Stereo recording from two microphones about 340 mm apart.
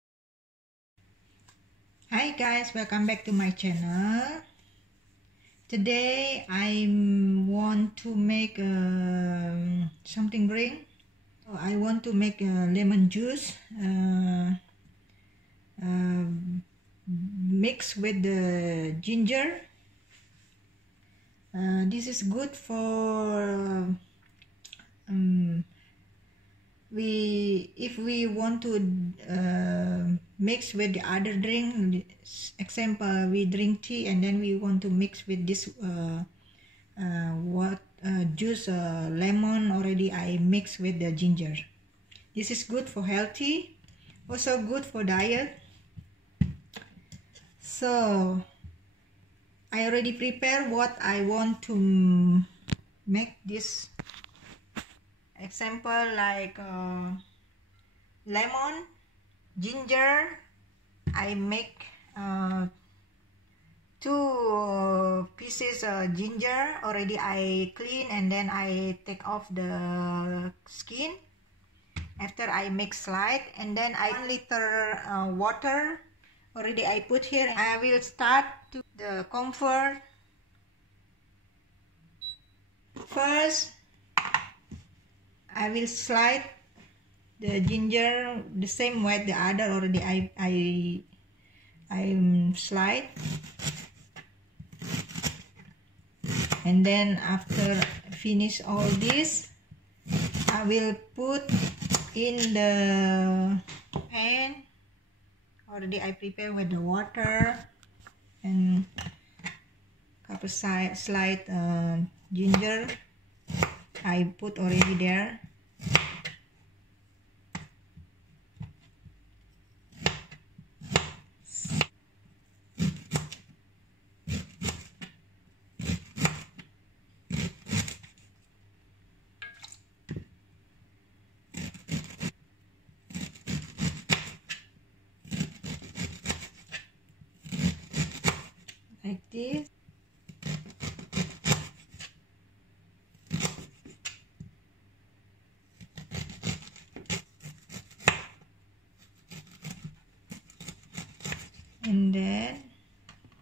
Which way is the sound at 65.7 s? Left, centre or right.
Centre.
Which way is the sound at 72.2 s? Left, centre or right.
Centre.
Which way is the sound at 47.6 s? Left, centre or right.
Right.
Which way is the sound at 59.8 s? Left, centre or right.
Centre.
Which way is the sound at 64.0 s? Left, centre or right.
Centre.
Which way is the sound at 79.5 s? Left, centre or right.
Centre.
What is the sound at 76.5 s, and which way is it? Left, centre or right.
A woman's voice, centre.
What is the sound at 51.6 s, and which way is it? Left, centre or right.
Speech, right.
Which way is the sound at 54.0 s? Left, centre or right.
Right.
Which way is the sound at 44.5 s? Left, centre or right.
Right.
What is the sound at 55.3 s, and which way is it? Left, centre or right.
Speech, centre.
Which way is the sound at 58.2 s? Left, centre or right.
Centre.